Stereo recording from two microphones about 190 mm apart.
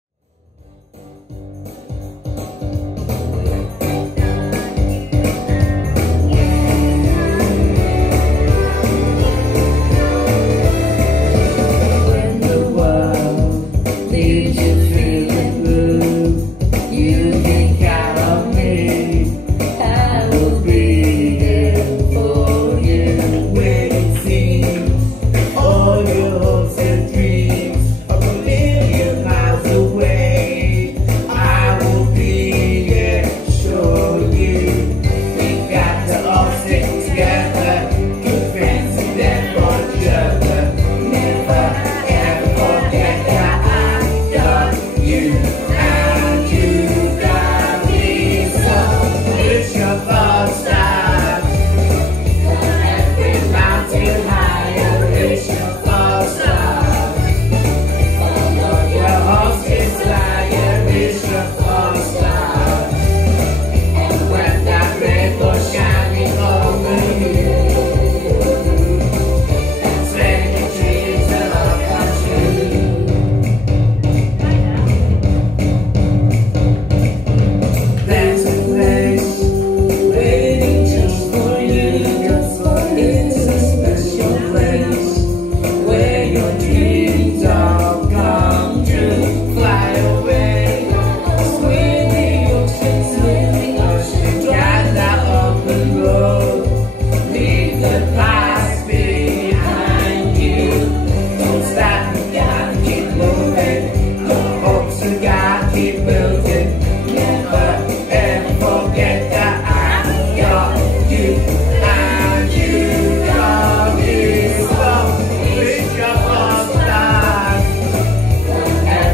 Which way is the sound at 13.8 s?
45° right (ahead or behind).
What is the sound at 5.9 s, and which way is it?
Music, 45° right (ahead or behind).